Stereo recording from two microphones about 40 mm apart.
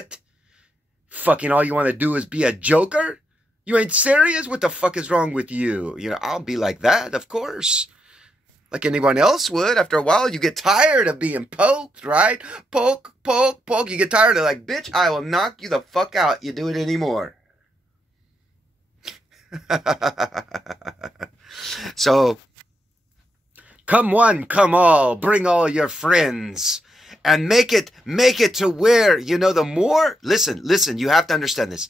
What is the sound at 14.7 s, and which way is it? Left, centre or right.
Speech, centre.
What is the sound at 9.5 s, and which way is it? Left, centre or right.
Speech, centre.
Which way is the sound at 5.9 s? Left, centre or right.
Centre.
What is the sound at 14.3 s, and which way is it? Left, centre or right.
Speech, centre.